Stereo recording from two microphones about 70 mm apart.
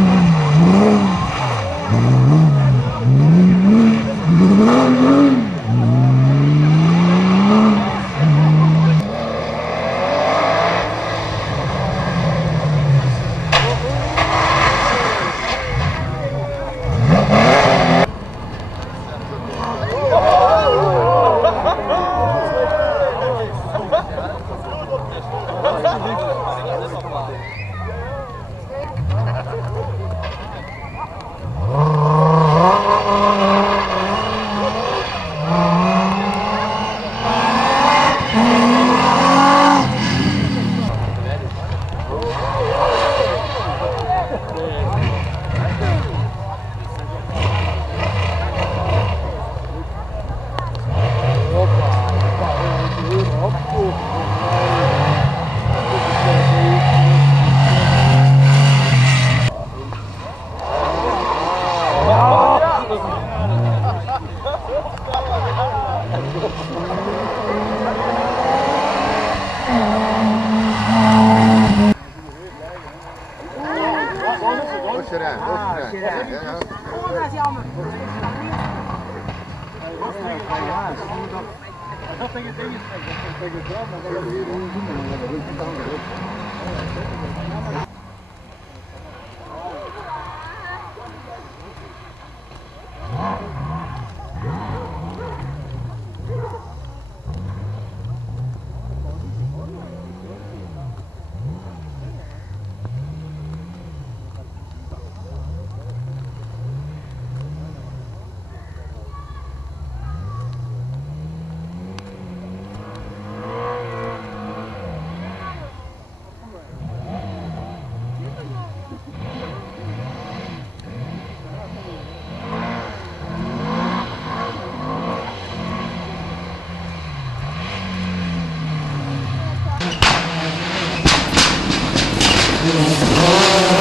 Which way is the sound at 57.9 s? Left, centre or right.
Centre.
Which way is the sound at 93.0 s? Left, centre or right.
Centre.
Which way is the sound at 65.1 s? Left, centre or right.
Right.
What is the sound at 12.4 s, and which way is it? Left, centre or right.
Vehicle, centre.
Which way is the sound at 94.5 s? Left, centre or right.
Centre.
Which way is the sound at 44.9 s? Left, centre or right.
Centre.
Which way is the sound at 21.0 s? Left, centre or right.
Left.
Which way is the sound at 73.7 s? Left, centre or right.
Right.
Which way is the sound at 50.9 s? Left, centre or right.
Centre.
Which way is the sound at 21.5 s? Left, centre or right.
Right.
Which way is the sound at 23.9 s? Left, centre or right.
Right.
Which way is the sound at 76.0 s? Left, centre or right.
Left.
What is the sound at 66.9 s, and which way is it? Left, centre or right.
Vehicle, centre.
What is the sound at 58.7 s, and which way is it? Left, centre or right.
Vehicle, centre.